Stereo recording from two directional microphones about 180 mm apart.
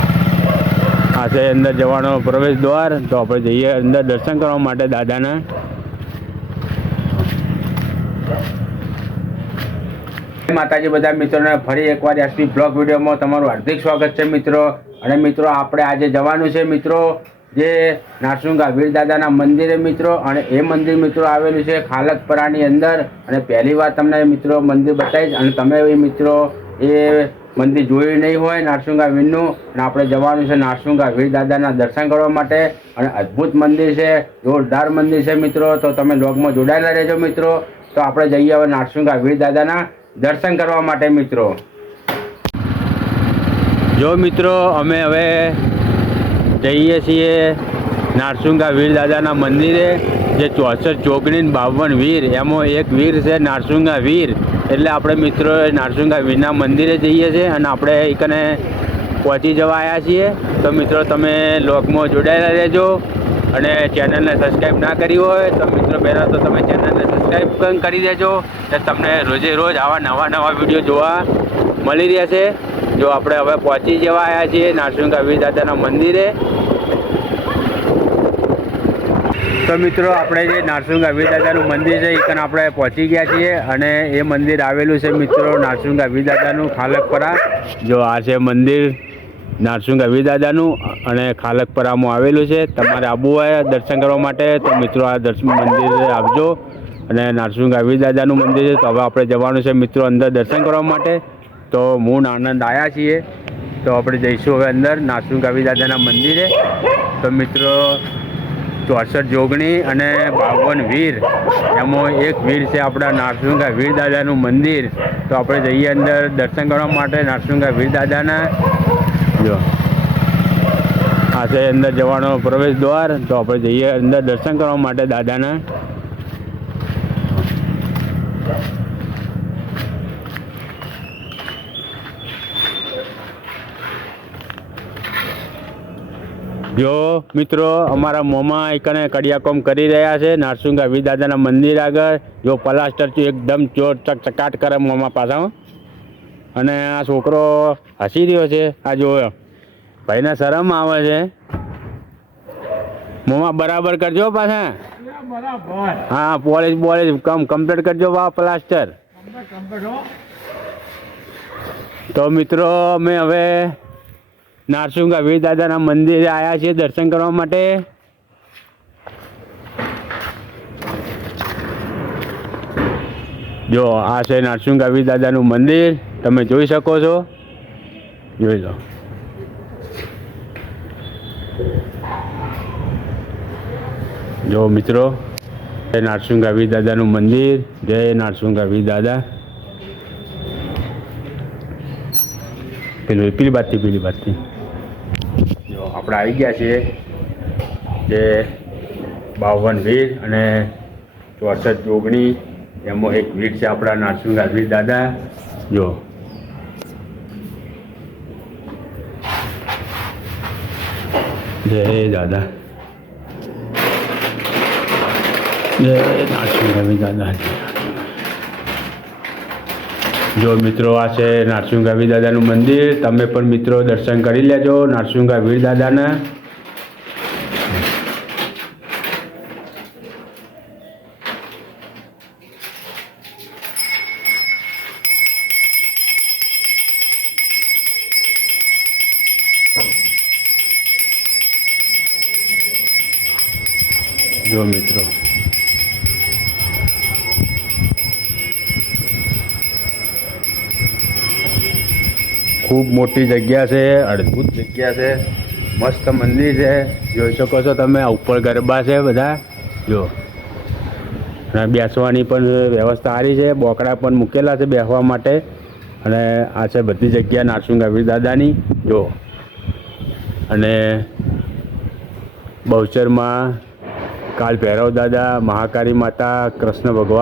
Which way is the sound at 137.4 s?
20° right (ahead or behind).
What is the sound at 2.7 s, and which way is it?
Speech, 15° right (ahead or behind).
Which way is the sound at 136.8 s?
45° right (ahead or behind).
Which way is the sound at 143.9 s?
30° right (ahead or behind).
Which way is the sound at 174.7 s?
20° right (ahead or behind).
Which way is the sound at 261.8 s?
15° right (ahead or behind).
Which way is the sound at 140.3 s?
20° right (ahead or behind).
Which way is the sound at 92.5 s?
Centre (ahead or behind).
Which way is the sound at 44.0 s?
Centre (ahead or behind).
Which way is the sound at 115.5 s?
20° left (ahead or behind).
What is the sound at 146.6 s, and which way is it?
A man's voice, 30° right (ahead or behind).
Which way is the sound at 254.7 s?
5° left (ahead or behind).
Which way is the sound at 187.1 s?
15° right (ahead or behind).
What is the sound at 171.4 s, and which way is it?
Skateboard, 15° right (ahead or behind).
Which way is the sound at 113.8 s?
20° left (ahead or behind).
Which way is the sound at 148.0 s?
15° right (ahead or behind).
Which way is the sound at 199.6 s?
20° left (ahead or behind).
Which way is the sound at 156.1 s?
5° right (ahead or behind).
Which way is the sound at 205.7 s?
10° left (ahead or behind).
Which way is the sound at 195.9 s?
5° left (ahead or behind).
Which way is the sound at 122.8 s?
15° right (ahead or behind).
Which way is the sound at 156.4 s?
15° right (ahead or behind).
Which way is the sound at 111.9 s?
20° left (ahead or behind).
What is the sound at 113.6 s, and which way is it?
Speech, centre (ahead or behind).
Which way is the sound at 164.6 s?
35° right (ahead or behind).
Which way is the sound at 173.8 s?
10° right (ahead or behind).